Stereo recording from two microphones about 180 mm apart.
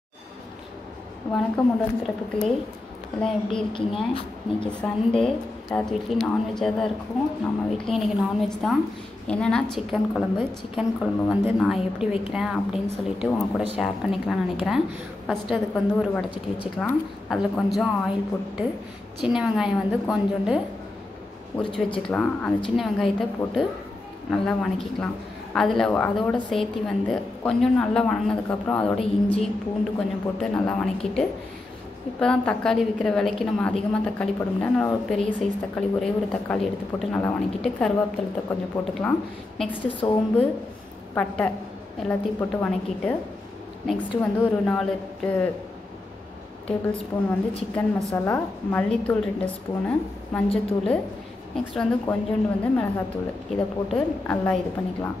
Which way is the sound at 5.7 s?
5° left (ahead or behind).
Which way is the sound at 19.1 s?
5° right (ahead or behind).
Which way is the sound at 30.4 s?
5° left (ahead or behind).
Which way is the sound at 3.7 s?
30° left (ahead or behind).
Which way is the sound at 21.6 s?
5° left (ahead or behind).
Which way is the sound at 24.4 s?
5° left (ahead or behind).